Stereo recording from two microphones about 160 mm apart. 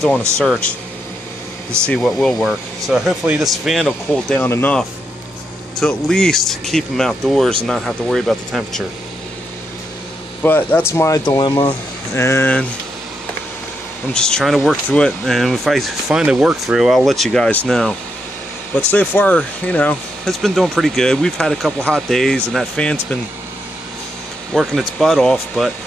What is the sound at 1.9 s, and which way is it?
Speech, 5° left (ahead or behind).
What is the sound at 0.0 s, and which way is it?
Speech, 5° left (ahead or behind).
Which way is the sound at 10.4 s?
10° left (ahead or behind).